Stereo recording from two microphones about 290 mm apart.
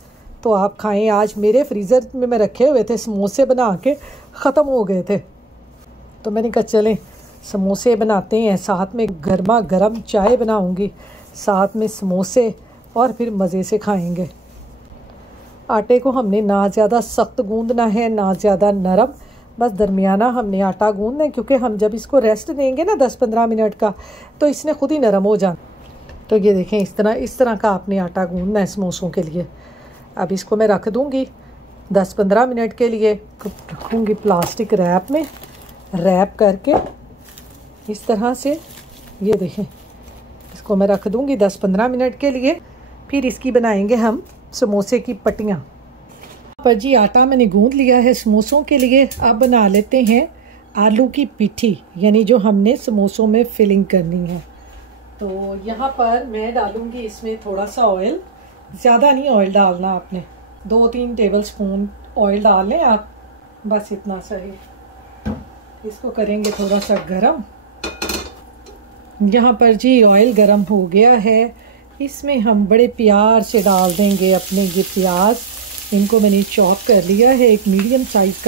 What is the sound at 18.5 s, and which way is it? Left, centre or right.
A woman's voice, centre.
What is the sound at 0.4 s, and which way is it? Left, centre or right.
A woman's voice, centre.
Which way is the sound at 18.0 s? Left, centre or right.
Right.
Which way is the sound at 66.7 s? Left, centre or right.
Right.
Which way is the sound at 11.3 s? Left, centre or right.
Centre.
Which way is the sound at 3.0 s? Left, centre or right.
Centre.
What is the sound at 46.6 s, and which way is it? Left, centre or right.
Speech, centre.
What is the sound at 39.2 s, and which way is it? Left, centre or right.
A woman's voice, centre.